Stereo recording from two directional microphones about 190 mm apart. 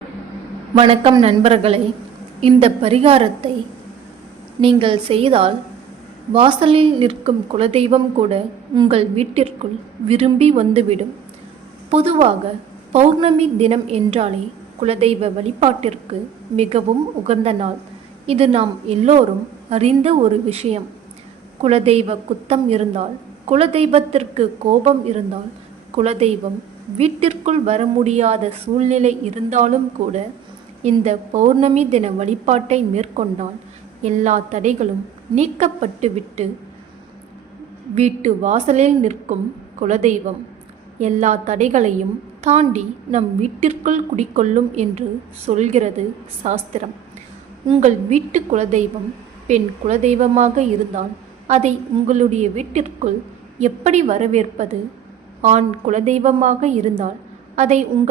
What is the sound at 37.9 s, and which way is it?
A woman's voice, 35° right (ahead or behind).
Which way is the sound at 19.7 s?
30° right (ahead or behind).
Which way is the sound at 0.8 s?
30° right (ahead or behind).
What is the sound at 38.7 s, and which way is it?
A woman's voice, 35° right (ahead or behind).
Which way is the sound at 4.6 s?
30° right (ahead or behind).